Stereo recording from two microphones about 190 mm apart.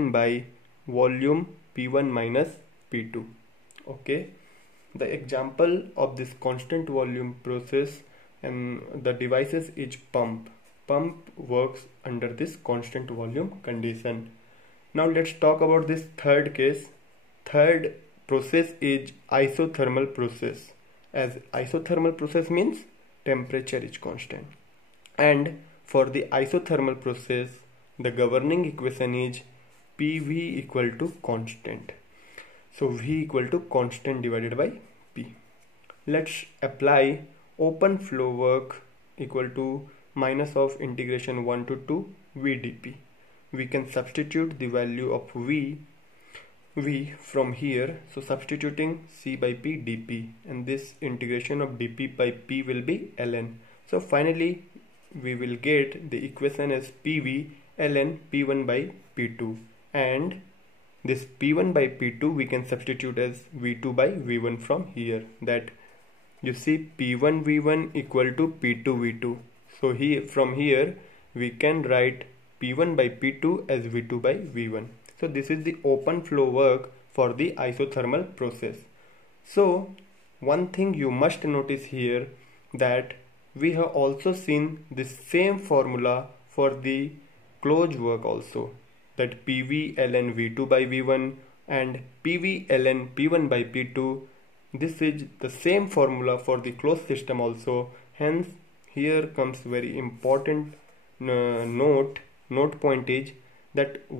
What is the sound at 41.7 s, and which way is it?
Speech, 45° left (ahead or behind).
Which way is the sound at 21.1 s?
45° left (ahead or behind).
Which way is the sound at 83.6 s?
45° left (ahead or behind).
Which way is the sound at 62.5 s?
40° left (ahead or behind).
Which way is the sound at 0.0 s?
45° left (ahead or behind).